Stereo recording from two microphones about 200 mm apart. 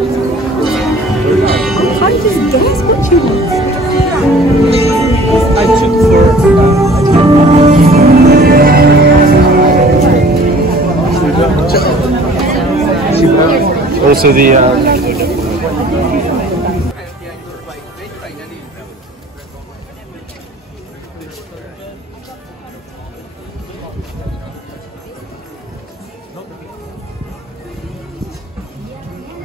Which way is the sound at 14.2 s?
45° right (ahead or behind).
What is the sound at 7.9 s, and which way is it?
Music, 50° right (ahead or behind).